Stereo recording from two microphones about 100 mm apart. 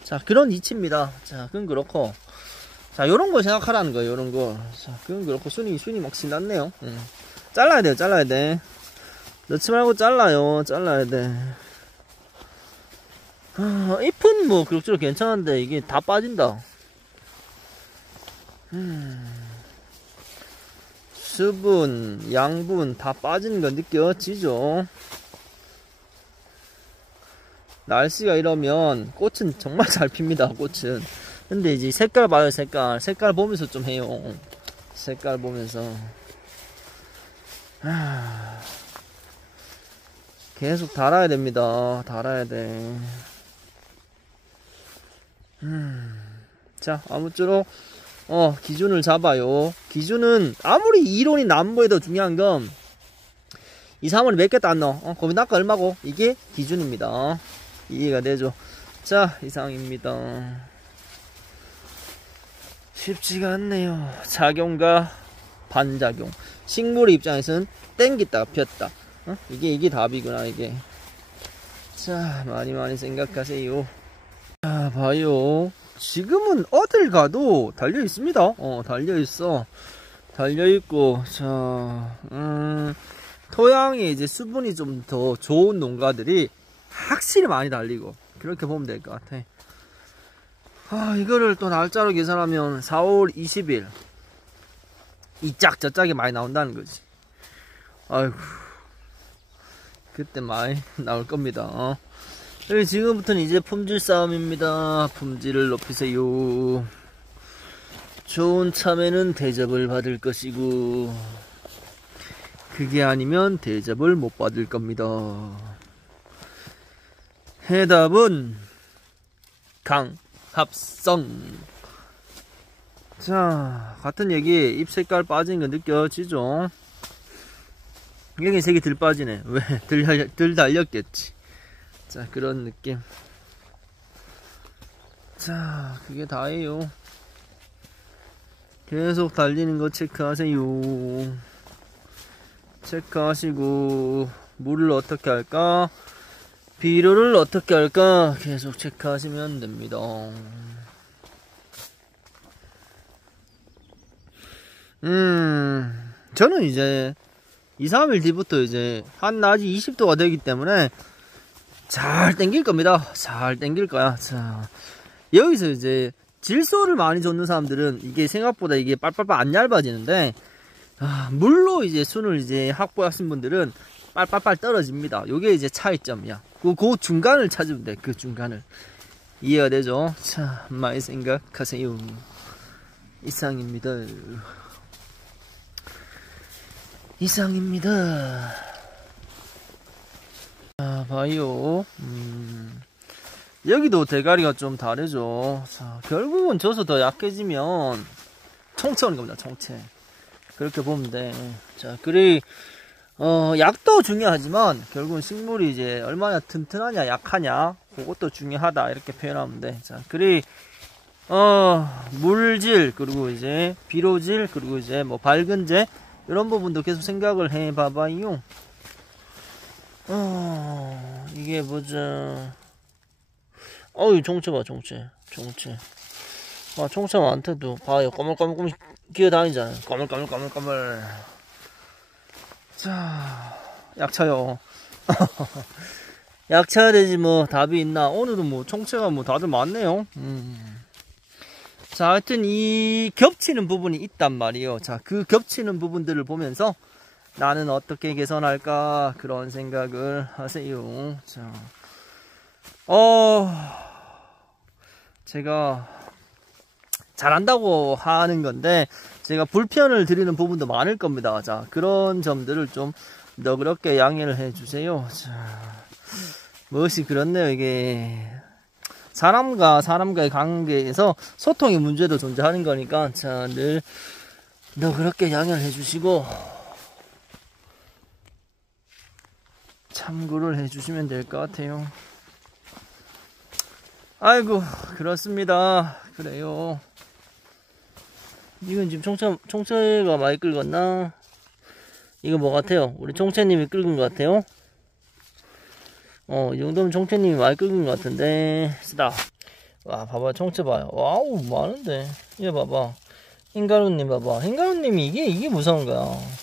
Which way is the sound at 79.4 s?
20° right (ahead or behind).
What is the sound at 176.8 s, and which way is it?
Speech, 25° right (ahead or behind).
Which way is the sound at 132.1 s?
30° right (ahead or behind).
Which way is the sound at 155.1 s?
30° right (ahead or behind).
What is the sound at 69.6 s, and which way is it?
Speech, 55° right (ahead or behind).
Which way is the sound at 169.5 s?
30° right (ahead or behind).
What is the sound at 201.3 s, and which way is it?
Speech, 5° right (ahead or behind).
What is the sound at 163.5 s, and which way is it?
Speech, 10° right (ahead or behind).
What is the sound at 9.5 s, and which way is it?
Speech, 20° right (ahead or behind).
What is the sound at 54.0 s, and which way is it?
Speech, 10° right (ahead or behind).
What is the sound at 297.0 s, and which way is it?
Speech, 5° right (ahead or behind).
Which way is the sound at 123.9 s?
35° right (ahead or behind).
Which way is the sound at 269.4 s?
40° right (ahead or behind).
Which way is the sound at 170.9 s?
Centre (ahead or behind).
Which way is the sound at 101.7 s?
50° right (ahead or behind).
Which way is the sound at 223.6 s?
20° right (ahead or behind).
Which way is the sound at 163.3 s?
5° left (ahead or behind).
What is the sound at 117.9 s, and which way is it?
Speech, 20° right (ahead or behind).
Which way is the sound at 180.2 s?
15° right (ahead or behind).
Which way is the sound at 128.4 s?
25° right (ahead or behind).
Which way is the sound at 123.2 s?
30° right (ahead or behind).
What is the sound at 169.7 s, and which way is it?
Speech, 45° right (ahead or behind).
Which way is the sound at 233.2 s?
20° right (ahead or behind).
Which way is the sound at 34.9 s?
35° right (ahead or behind).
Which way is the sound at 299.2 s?
10° right (ahead or behind).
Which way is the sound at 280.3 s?
25° right (ahead or behind).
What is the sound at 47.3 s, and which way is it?
Speech, 40° right (ahead or behind).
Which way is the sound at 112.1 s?
10° right (ahead or behind).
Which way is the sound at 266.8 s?
30° right (ahead or behind).